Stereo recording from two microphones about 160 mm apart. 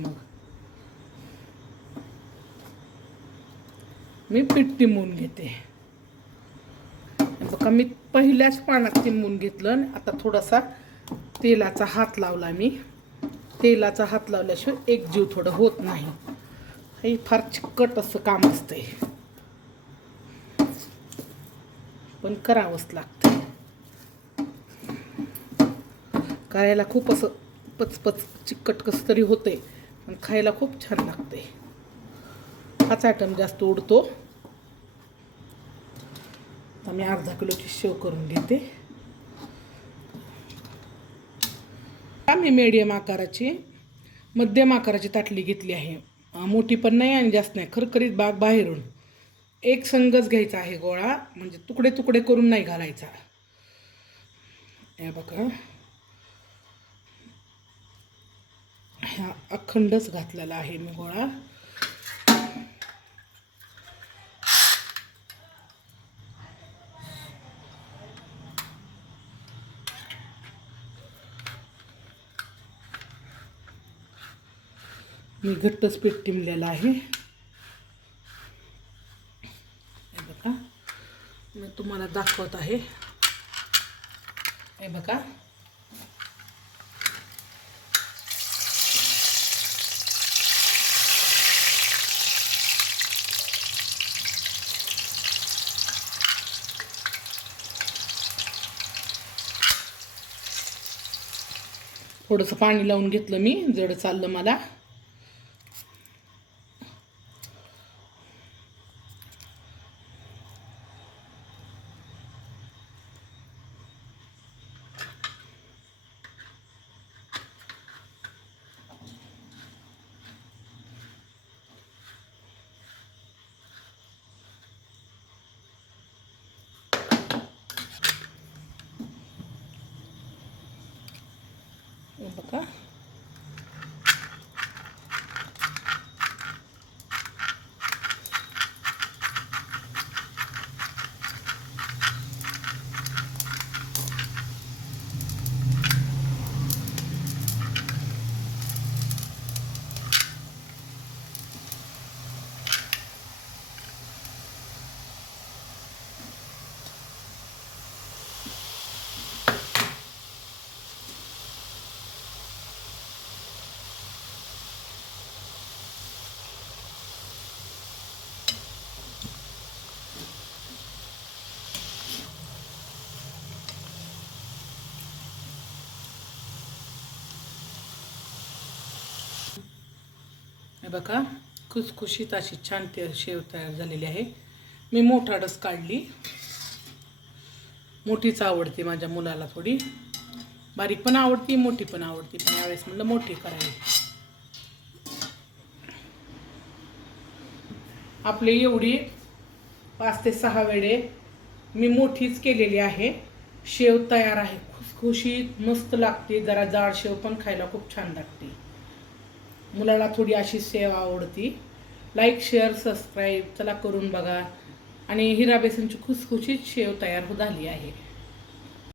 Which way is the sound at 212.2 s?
45° left (ahead or behind).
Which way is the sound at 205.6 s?
45° left (ahead or behind).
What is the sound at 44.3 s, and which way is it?
A woman's voice, 60° right (ahead or behind).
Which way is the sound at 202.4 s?
50° left (ahead or behind).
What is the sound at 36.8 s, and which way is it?
Speech, 45° right (ahead or behind).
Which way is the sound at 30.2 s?
75° right (ahead or behind).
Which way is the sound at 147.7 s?
15° right (ahead or behind).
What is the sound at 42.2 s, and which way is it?
A woman's voice, 60° right (ahead or behind).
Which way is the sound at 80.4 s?
50° right (ahead or behind).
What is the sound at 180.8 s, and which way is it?
A woman's voice, 35° right (ahead or behind).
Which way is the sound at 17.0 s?
85° right.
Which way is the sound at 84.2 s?
90° right.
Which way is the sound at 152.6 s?
35° right (ahead or behind).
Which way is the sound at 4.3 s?
90° right.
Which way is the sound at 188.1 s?
40° right (ahead or behind).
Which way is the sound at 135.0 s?
Centre (ahead or behind).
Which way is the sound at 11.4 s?
70° right (ahead or behind).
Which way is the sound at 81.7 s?
30° right (ahead or behind).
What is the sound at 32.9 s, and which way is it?
A woman's voice, 90° right.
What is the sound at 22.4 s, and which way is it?
Speech, 45° right (ahead or behind).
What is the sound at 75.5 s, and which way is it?
Speech, 45° right (ahead or behind).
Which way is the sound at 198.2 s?
40° left (ahead or behind).